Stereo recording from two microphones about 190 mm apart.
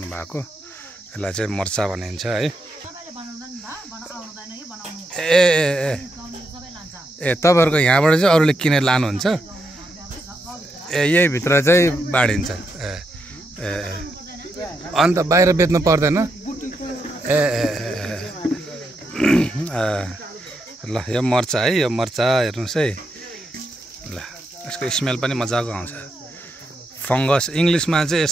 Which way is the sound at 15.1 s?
15° right (ahead or behind).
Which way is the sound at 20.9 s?
5° left (ahead or behind).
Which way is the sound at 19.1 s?
5° left (ahead or behind).